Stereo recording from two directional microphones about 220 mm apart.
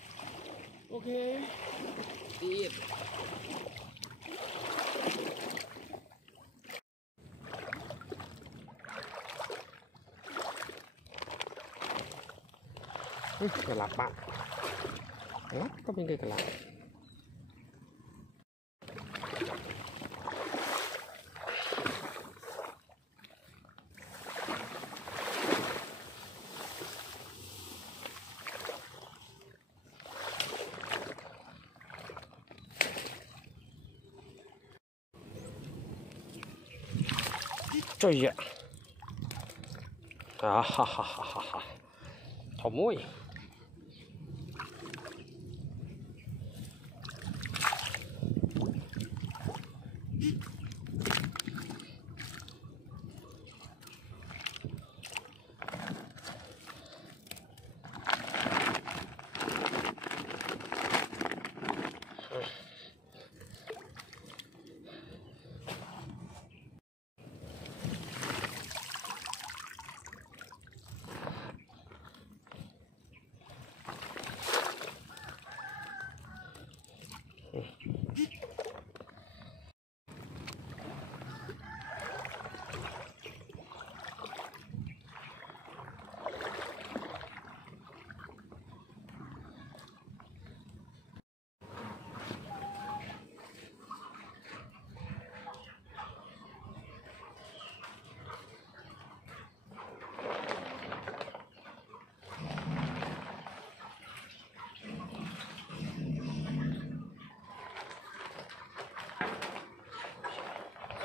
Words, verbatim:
โอเคดีgelap pak, gelap ke pinggir gelap. Trời ạ, à, ha ha ha ha, thỏ mũi.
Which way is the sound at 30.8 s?
15° left (ahead or behind).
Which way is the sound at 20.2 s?
15° left (ahead or behind).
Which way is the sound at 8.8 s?
5° right (ahead or behind).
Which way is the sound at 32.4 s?
40° left (ahead or behind).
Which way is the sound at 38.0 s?
5° left (ahead or behind).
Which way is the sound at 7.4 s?
10° left (ahead or behind).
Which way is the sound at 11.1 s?
35° left (ahead or behind).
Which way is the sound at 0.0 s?
30° left (ahead or behind).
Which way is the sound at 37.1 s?
5° right (ahead or behind).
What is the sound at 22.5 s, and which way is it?
Boat, 10° left (ahead or behind).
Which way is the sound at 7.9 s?
20° left (ahead or behind).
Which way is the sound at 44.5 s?
5° right (ahead or behind).